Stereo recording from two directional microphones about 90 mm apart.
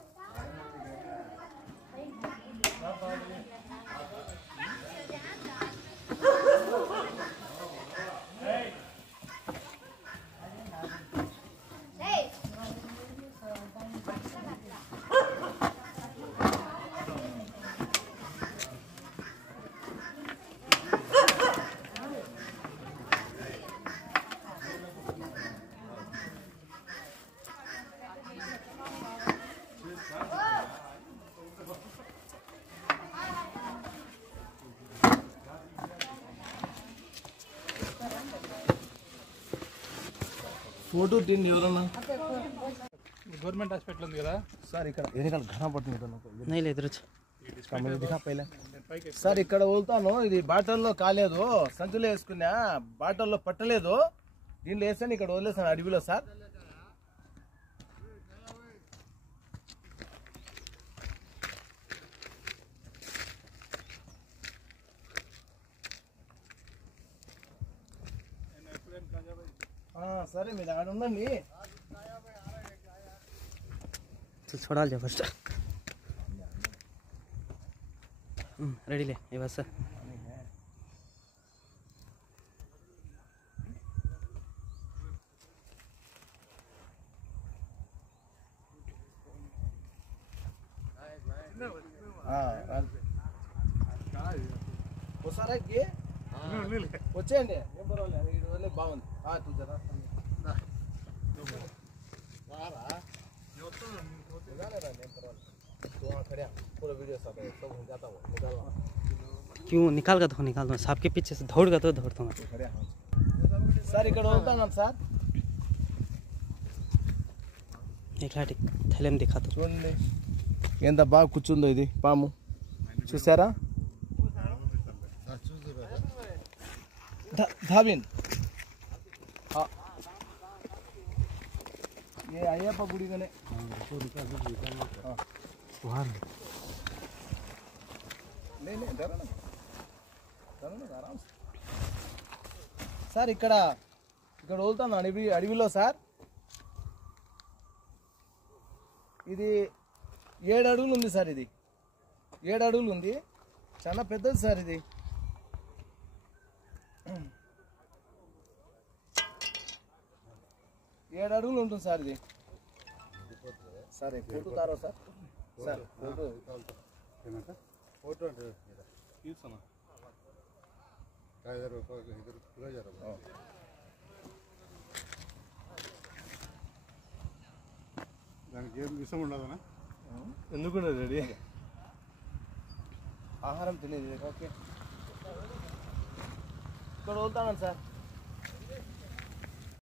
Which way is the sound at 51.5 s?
30° right (ahead or behind).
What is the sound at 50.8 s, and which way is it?
Speech, 50° right (ahead or behind).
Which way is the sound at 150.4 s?
90° right.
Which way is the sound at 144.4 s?
75° right (ahead or behind).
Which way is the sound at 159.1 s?
40° left (ahead or behind).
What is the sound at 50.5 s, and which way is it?
Speech, 20° right (ahead or behind).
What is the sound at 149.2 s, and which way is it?
Speech, 35° right (ahead or behind).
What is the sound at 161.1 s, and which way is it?
Speech, 35° right (ahead or behind).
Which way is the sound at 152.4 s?
65° right (ahead or behind).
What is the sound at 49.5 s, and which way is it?
Speech, 40° right (ahead or behind).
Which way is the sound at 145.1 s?
50° right (ahead or behind).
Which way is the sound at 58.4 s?
Centre (ahead or behind).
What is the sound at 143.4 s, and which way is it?
Speech, 90° right.